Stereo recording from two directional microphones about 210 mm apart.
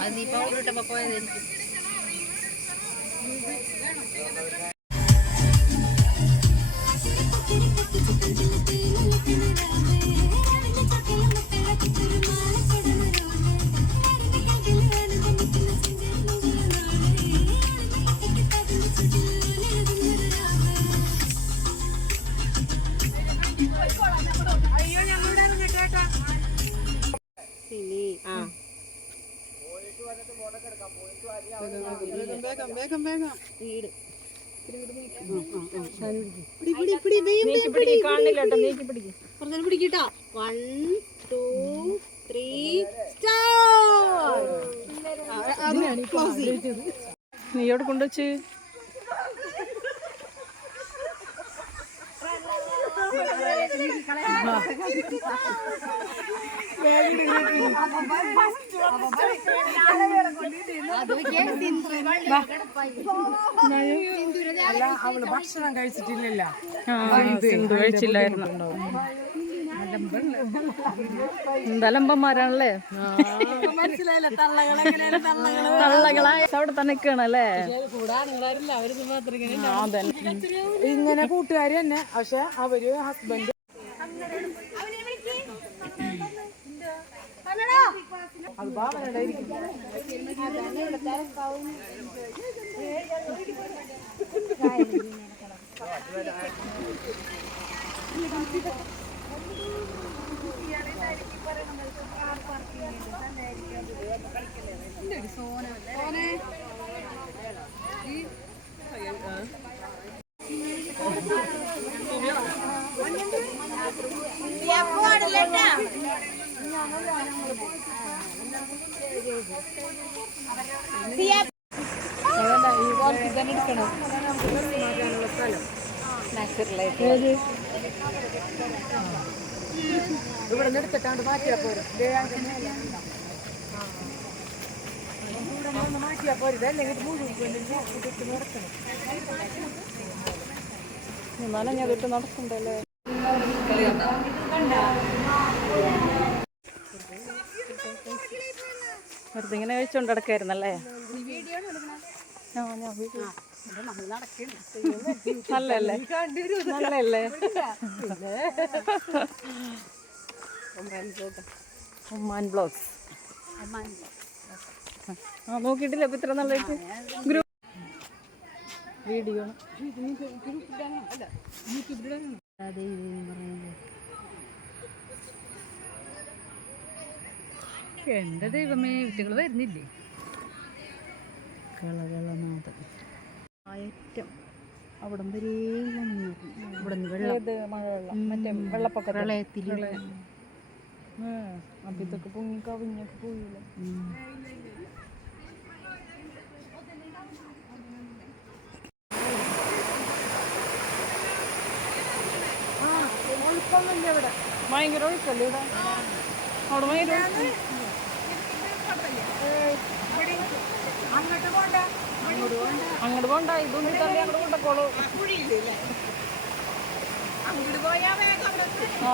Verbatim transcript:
അത് നീ പൗഡർ ഇട്ടപ്പോൾ പോയതായിരിക്കും. പിടിക്കട്ടോ. വൺ ടു ത്രീ നീ എവിടെ കൊണ്ടുവച്ച് അവള് ഭക്ഷണം കഴിച്ചിട്ടില്ലല്ലോ. കഴിച്ചില്ലായിരുന്നു. ബലമ്പന്മാരാണല്ലേ. തള്ളകളായ അവിടെ തന്നെ നിൽക്കണല്ലേ. ഇങ്ങനെ കൂട്ടുകാരി തന്നെ. പക്ഷെ അവര് ഹസ്ബൻഡ് അത് ഭാവനയുടെ ഇവിടെ നിർത്തിട്ടാണ്ട് മാറ്റിയാ പോരും. മാറ്റിയാ പോരുത്. അല്ലെങ്കിൽ മുഴുവൻ നടക്കണം. നനഞ്ഞ വിട്ട് നടക്കണ്ടല്ലേ. വെറുതെ ഇങ്ങനെ കഴിച്ചോണ്ട് നടക്കായിരുന്നല്ലേ. നല്ലല്ലേ നല്ലല്ലേ. Oman blogs. ആ നോക്കിയിട്ടില്ല അപ്പൊ ഇത്ര നല്ലതായിട്ട്. ഗ്രൂപ്പ് വീഡിയോ എന്റെ ദൈവമേ കുട്ടികൾ വരുന്നില്ലേ. കളകളനാഥൻ ഏറ്റവും അവിടെ വരെയും ഇവിടെ വെള്ളപ്പൊക്ക പ്രളയത്തിൽ അപ്പൊ ഇതൊക്കെ പൊങ്ങി കവിഞ്ഞൊക്കെ പോയില്ല. ഒഴുക്കൊന്നുമില്ല ഇവിടെ. ഭയങ്കര ഒഴുക്കല്ലേ ഇവിടെ. അവിടെ ഭയങ്കര അങ്ങോട്ട് പോണ്ട. ഇതൊന്നും തന്നെ അങ്ങോട്ട് കൊണ്ടക്കോളൂ. അങ്ങോട്ട് പോയാ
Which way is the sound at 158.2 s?
15° left (ahead or behind).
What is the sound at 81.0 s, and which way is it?
Speech, 15° left (ahead or behind).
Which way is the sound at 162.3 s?
10° left (ahead or behind).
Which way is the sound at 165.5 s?
Centre (ahead or behind).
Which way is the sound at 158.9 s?
Centre (ahead or behind).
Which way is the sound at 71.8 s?
15° left (ahead or behind).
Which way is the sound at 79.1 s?
40° left (ahead or behind).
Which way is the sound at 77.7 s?
20° left (ahead or behind).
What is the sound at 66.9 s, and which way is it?
Speech, 10° left (ahead or behind).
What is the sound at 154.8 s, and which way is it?
Speech, 15° left (ahead or behind).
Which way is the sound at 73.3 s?
45° left (ahead or behind).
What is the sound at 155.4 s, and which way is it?
Speech, centre (ahead or behind).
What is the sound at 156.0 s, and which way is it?
Speech, 10° left (ahead or behind).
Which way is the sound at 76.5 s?
Centre (ahead or behind).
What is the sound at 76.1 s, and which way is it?
Speech, 15° left (ahead or behind).